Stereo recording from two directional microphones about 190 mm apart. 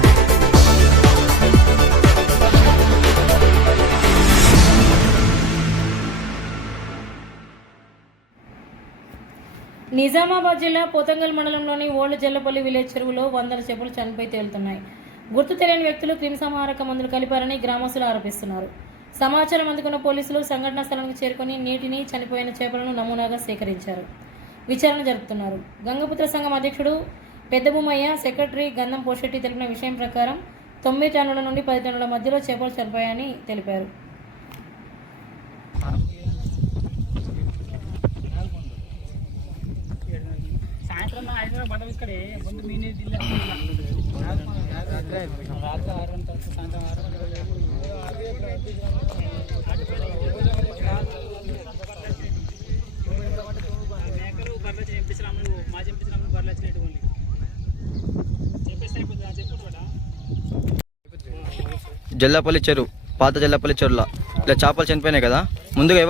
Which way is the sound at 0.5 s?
Centre (ahead or behind).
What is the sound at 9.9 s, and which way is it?
A woman's voice, 50° right (ahead or behind).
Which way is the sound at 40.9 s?
45° left (ahead or behind).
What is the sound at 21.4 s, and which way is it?
A woman's voice, 15° right (ahead or behind).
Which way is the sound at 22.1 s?
55° right (ahead or behind).